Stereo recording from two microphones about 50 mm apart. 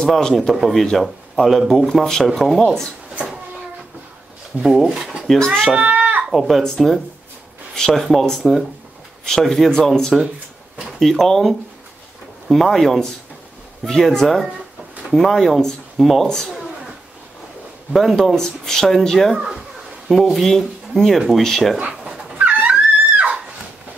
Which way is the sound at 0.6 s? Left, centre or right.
Centre.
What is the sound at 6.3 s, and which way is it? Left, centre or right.
Speech, centre.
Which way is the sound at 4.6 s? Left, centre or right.
Centre.